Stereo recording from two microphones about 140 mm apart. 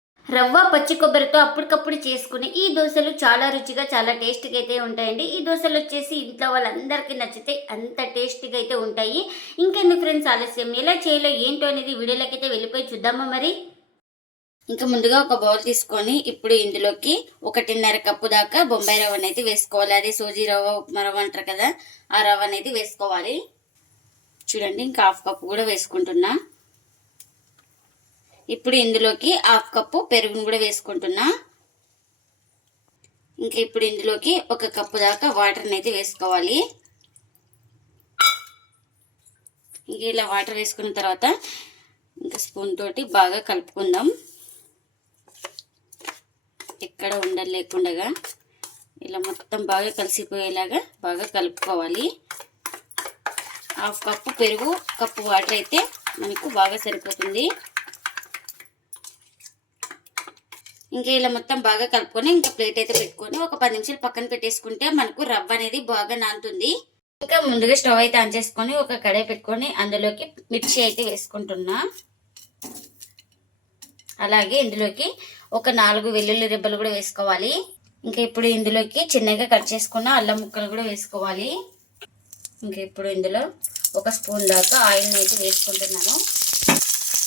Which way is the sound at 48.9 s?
40° left (ahead or behind).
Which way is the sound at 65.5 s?
55° left (ahead or behind).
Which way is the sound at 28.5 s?
55° left (ahead or behind).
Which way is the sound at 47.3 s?
40° left (ahead or behind).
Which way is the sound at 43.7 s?
40° left (ahead or behind).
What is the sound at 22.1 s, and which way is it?
Speech, 60° left (ahead or behind).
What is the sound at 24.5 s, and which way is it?
Speech, 55° left (ahead or behind).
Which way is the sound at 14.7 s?
75° left (ahead or behind).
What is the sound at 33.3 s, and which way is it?
Speech, 60° left (ahead or behind).